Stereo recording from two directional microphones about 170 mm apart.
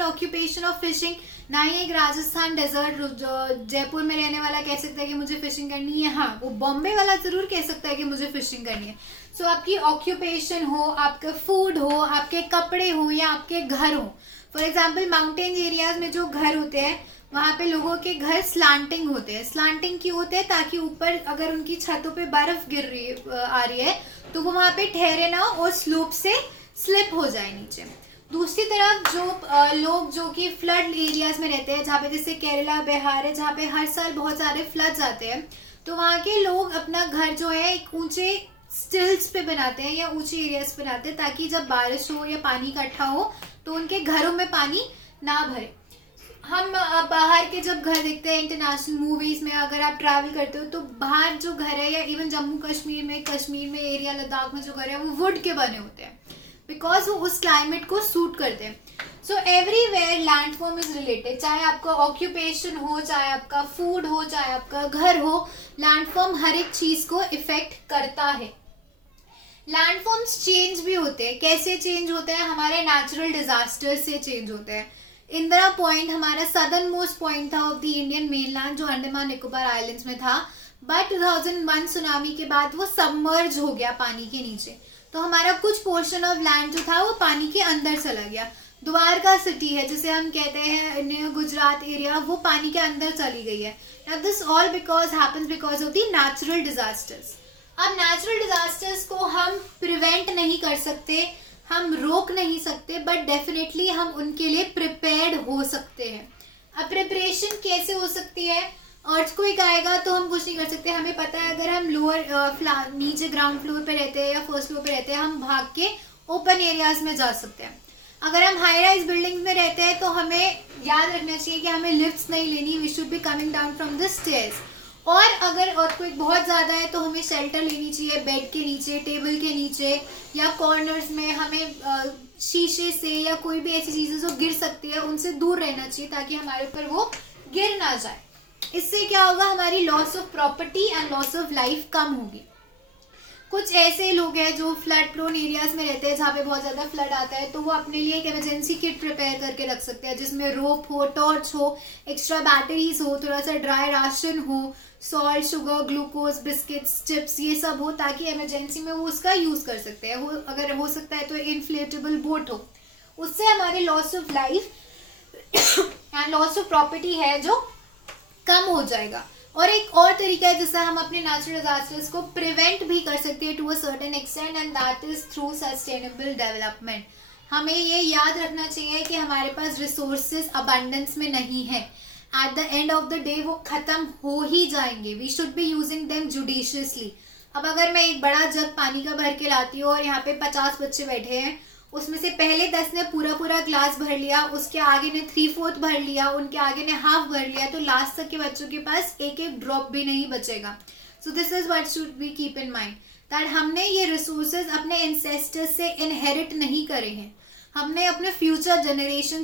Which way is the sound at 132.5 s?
20° right (ahead or behind).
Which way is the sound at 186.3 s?
20° right (ahead or behind).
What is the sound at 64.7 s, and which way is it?
A child's voice, 20° right (ahead or behind).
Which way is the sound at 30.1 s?
15° right (ahead or behind).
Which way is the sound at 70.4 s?
20° right (ahead or behind).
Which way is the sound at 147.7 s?
15° right (ahead or behind).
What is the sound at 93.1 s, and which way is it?
A woman's voice, 15° right (ahead or behind).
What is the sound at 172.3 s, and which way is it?
A woman's voice, 15° right (ahead or behind).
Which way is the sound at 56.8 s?
15° right (ahead or behind).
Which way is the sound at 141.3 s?
15° right (ahead or behind).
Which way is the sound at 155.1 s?
20° right (ahead or behind).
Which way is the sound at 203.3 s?
20° right (ahead or behind).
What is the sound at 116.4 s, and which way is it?
A child's voice, 15° right (ahead or behind).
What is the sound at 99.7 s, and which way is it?
A woman's voice, 20° right (ahead or behind).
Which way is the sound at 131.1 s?
15° right (ahead or behind).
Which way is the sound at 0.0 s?
15° right (ahead or behind).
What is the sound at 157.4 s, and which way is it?
A woman's voice, 20° right (ahead or behind).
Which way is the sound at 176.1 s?
15° right (ahead or behind).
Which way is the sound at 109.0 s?
20° right (ahead or behind).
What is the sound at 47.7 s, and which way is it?
Speech, 15° right (ahead or behind).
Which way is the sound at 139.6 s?
15° right (ahead or behind).